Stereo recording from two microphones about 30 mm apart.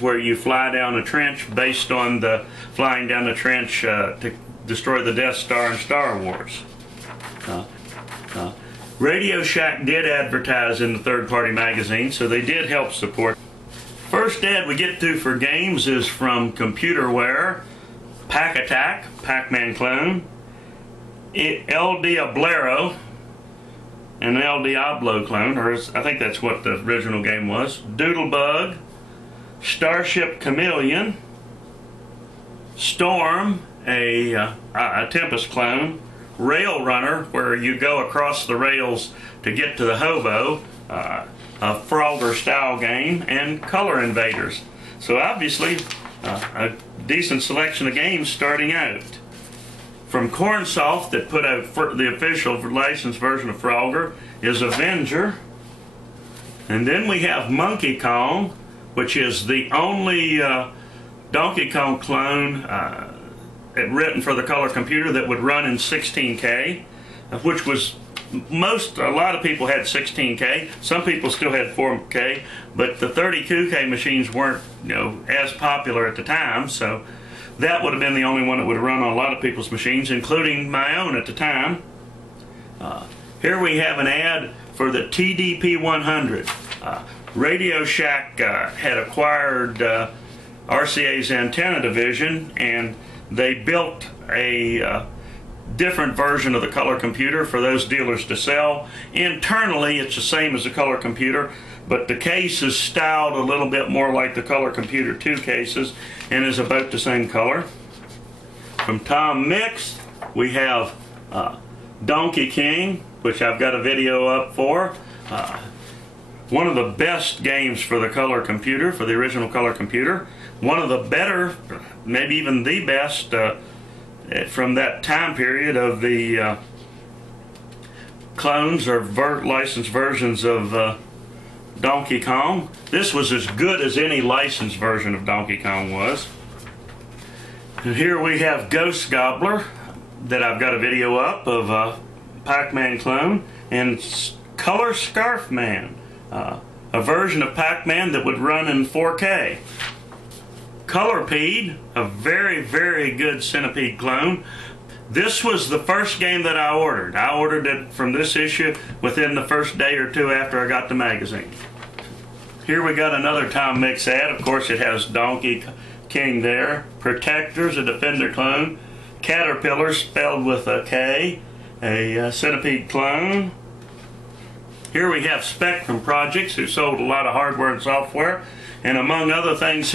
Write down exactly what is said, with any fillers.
where you fly down a trench based on the flying down the trench uh, to destroy the Death Star in Star Wars. Uh, uh, Radio Shack did advertise in the third-party magazine, so they did help support. First ad we get to for games is from Computerware, Pack Attack, Pac-Man clone, El Diablero, an El Diablo clone, or I think that's what the original game was, Doodlebug, Starship Chameleon, Storm, a, uh, a Tempest clone, Rail Runner, where you go across the rails to get to the hobo, uh, a Frogger style game, and Color Invaders. So obviously uh, a decent selection of games starting out. From Cornsoft, that put out the official licensed version of Frogger, is Avenger. And then we have Monkey Kong, which is the only uh, Donkey Kong clone uh, written for the color computer that would run in sixteen K, which was most, a lot of people had sixteen K, some people still had four K, but the thirty-two K machines weren't, you know, as popular at the time, so that would have been the only one that would run on a lot of people's machines, including my own at the time. Uh, here we have an ad for the T D P one hundred. Uh, Radio Shack uh, had acquired uh, R C A's antenna division, and they built a uh, different version of the color computer for those dealers to sell. Internally, it's the same as the color computer, but the case is styled a little bit more like the Color Computer two cases and is about the same color. From Tom Mix, we have uh, Donkey King, which I've got a video up for. Uh, one of the best games for the color computer, for the original color computer. One of the better, maybe even the best, uh, from that time period of the uh, clones or ver licensed versions of uh, Donkey Kong. This was as good as any licensed version of Donkey Kong was. And here we have Ghost Gobbler, that I've got a video up of a Pac-Man clone, and Color Scarf Man, uh, a version of Pac-Man that would run in four K. Colorpede, a very, very good Centipede clone. This was the first game that I ordered. I ordered it from this issue within the first day or two after I got the magazine. Here we got another Tom Mix ad. Of course, it has Donkey King there. Protectors, a Defender clone. Caterpillar, spelled with a K, a uh, Centipede clone. Here we have Spectrum Projects, who sold a lot of hardware and software, and among other things,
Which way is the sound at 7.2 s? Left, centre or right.
Centre.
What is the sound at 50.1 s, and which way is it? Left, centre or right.
Speech, centre.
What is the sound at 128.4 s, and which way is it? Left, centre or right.
Speech, centre.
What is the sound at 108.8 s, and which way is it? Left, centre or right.
Speech, centre.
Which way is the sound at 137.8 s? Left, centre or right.
Centre.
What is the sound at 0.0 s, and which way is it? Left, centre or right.
Speech, centre.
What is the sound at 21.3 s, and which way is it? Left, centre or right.
Speech, centre.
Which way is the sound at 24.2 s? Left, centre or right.
Centre.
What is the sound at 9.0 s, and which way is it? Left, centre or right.
Speech, centre.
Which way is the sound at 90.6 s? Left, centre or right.
Centre.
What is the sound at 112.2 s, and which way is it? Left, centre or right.
Speech, centre.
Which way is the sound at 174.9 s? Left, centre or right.
Centre.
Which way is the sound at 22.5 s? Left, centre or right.
Centre.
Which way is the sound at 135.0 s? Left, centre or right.
Centre.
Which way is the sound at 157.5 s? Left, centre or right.
Centre.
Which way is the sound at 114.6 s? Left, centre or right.
Centre.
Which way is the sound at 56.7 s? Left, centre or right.
Centre.